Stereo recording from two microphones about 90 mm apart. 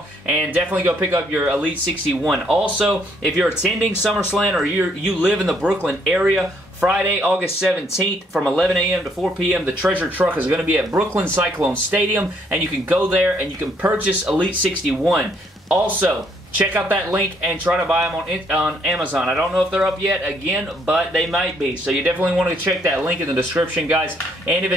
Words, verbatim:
and definitely go pick up your Elite sixty-one. Also, if you're attending SummerSlam or you you live in the Brooklyn area, Friday, August seventeenth, from eleven A M to four P M, the Treasure Truck is going to be at Brooklyn Cyclone Stadium, and you can go there and you can purchase Elite sixty-one. Also, check out that link and try to buy them on, on Amazon. I don't know if they're up yet, again, but they might be. So you definitely want to check that link in the description, guys. And if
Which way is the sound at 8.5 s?
5° left (ahead or behind).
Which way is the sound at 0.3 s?
20° right (ahead or behind).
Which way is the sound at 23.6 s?
40° right (ahead or behind).